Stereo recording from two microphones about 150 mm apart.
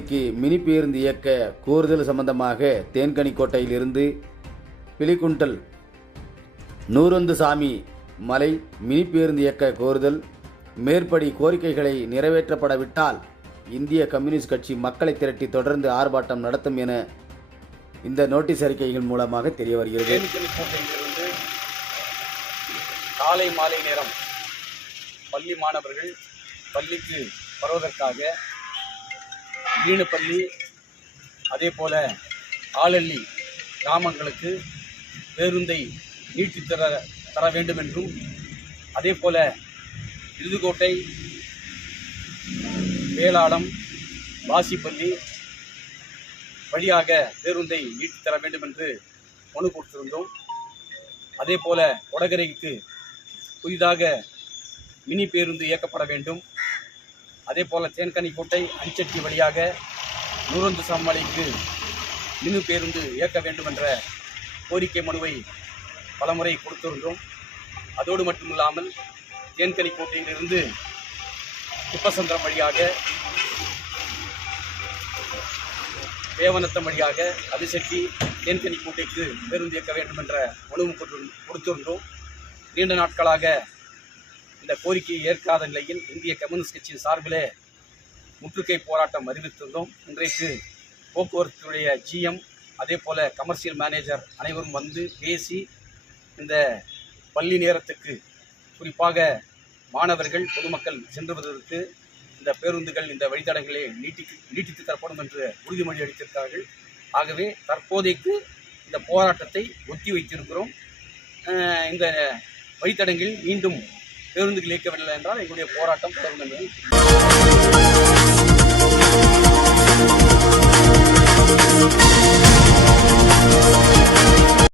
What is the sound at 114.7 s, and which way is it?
A man's voice, 25° right (ahead or behind).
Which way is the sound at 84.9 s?
30° right (ahead or behind).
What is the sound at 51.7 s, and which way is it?
Speech, 30° right (ahead or behind).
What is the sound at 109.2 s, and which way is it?
A man's voice, 25° right (ahead or behind).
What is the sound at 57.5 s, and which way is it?
Speech, 30° right (ahead or behind).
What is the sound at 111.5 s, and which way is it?
A man's voice, 25° right (ahead or behind).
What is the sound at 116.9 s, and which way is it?
Music, centre (ahead or behind).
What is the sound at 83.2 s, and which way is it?
Speech, 30° right (ahead or behind).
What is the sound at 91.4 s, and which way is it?
Speech, 25° right (ahead or behind).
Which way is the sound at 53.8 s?
30° right (ahead or behind).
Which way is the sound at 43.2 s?
30° right (ahead or behind).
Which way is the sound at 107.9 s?
25° right (ahead or behind).